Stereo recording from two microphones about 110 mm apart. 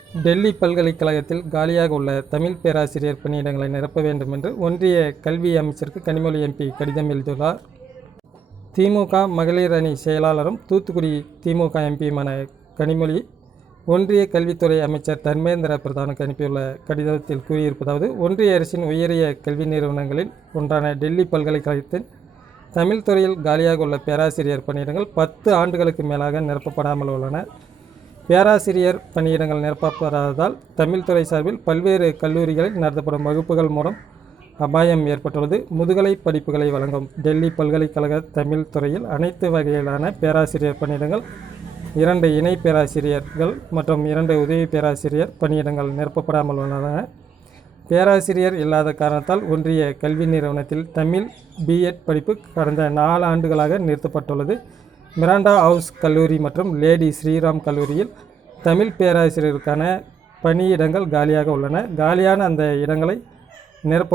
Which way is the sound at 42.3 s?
5° right (ahead or behind).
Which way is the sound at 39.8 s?
10° left (ahead or behind).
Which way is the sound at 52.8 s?
20° left (ahead or behind).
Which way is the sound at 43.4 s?
Centre (ahead or behind).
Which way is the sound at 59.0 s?
5° right (ahead or behind).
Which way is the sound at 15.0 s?
Centre (ahead or behind).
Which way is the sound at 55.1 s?
10° left (ahead or behind).